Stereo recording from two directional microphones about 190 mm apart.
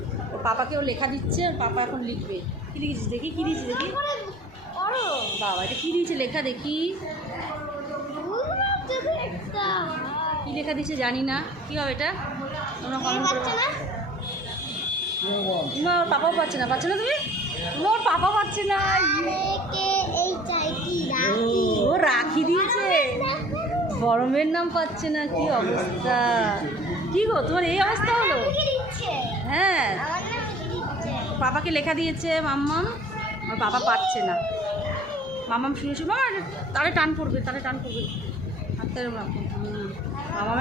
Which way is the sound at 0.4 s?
20° right (ahead or behind).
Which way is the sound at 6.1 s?
5° right (ahead or behind).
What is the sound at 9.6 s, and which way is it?
A child's voice, 25° left (ahead or behind).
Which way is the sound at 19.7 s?
5° left (ahead or behind).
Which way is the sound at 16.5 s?
Centre (ahead or behind).